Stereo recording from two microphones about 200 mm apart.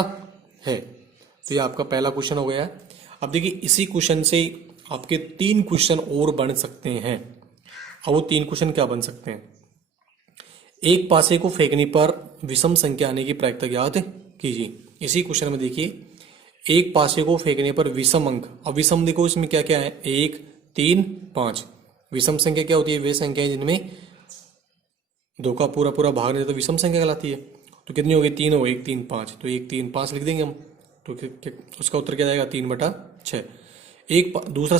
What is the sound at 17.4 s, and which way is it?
A man's voice, 25° right (ahead or behind).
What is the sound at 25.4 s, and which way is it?
Speech, 30° right (ahead or behind).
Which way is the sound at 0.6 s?
20° right (ahead or behind).